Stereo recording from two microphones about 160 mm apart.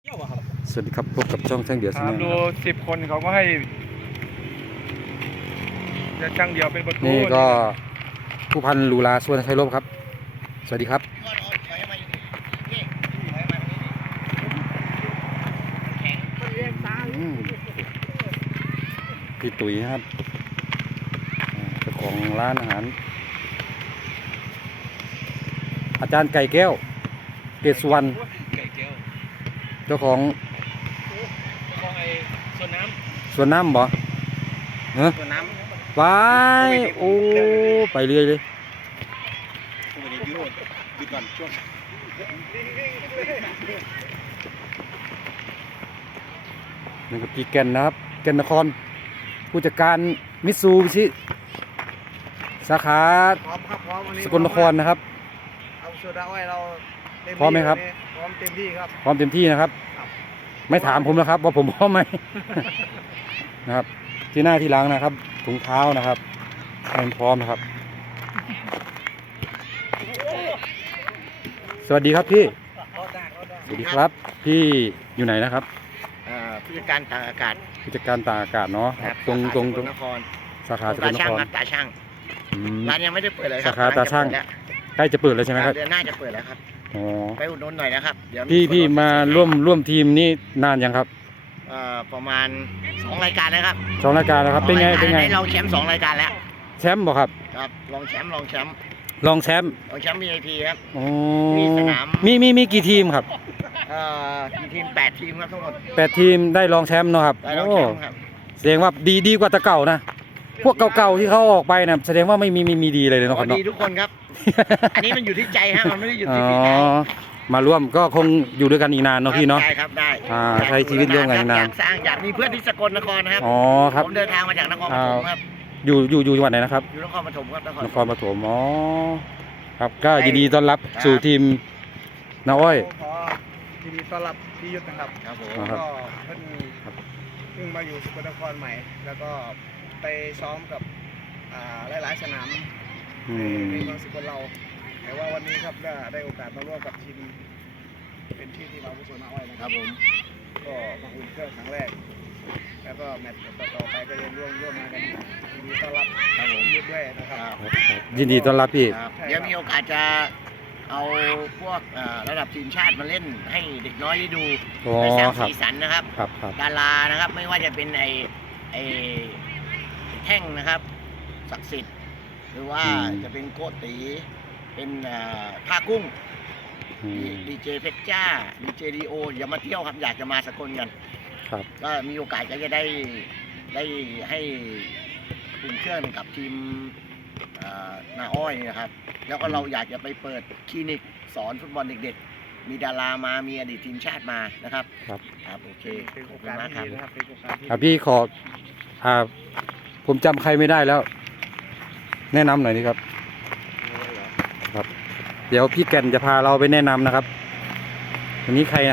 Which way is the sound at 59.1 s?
10° left (ahead or behind).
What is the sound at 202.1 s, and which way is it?
A man's voice, 20° left (ahead or behind).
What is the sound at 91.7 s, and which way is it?
Speech, 20° right (ahead or behind).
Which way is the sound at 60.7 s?
10° left (ahead or behind).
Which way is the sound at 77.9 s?
10° left (ahead or behind).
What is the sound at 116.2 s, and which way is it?
A man's voice, 15° left (ahead or behind).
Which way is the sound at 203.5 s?
25° left (ahead or behind).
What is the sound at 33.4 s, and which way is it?
Speech, 15° left (ahead or behind).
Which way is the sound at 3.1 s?
5° right (ahead or behind).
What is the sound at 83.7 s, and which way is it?
Speech, 10° left (ahead or behind).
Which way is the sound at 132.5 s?
10° left (ahead or behind).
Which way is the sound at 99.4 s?
10° left (ahead or behind).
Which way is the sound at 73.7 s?
15° left (ahead or behind).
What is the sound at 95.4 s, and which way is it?
Speech, 30° left (ahead or behind).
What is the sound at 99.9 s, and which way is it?
Speech, 20° left (ahead or behind).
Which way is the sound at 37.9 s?
5° left (ahead or behind).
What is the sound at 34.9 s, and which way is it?
Speech, 20° left (ahead or behind).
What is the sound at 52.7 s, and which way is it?
A man's voice, 10° left (ahead or behind).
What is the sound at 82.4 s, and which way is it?
Speech, 15° left (ahead or behind).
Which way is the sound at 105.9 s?
10° left (ahead or behind).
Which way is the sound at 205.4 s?
20° left (ahead or behind).